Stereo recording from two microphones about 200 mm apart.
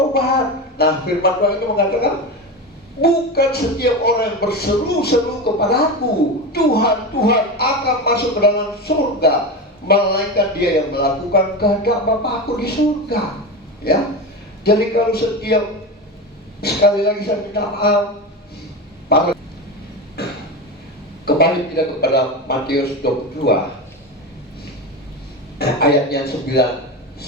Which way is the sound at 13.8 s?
50° left (ahead or behind).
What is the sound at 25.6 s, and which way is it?
Speech, 50° left (ahead or behind).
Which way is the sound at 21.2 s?
50° left (ahead or behind).